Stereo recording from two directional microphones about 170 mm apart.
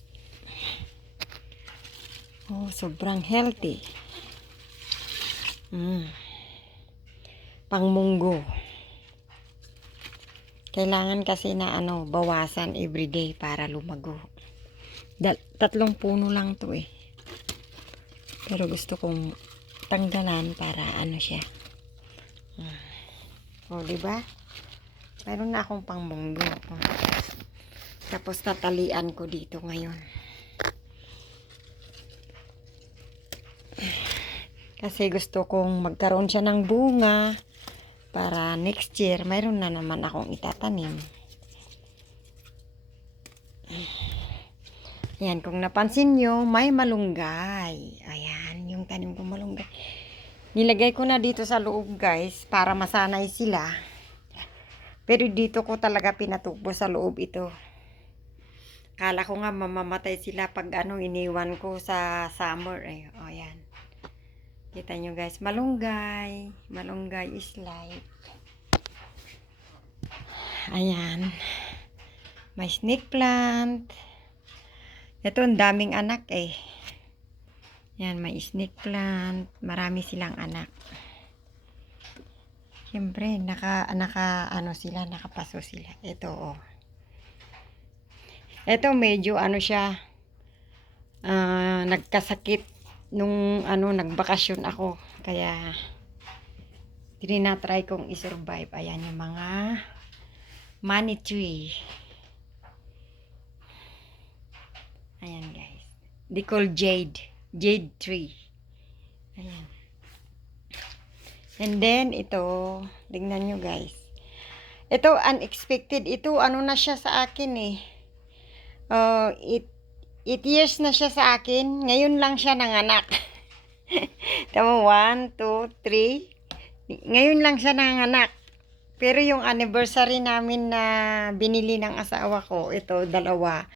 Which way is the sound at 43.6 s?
35° left (ahead or behind).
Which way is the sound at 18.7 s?
50° left (ahead or behind).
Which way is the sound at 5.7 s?
30° left (ahead or behind).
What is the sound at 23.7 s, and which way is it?
A woman's voice, 10° left (ahead or behind).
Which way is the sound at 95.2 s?
20° right (ahead or behind).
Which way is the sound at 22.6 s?
20° left (ahead or behind).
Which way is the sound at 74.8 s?
5° left (ahead or behind).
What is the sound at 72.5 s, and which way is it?
Speech, 20° right (ahead or behind).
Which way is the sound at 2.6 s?
35° left (ahead or behind).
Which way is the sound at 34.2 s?
15° left (ahead or behind).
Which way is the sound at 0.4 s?
40° left (ahead or behind).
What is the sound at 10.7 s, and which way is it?
A woman's voice, 30° left (ahead or behind).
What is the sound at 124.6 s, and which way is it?
A woman's voice, 5° left (ahead or behind).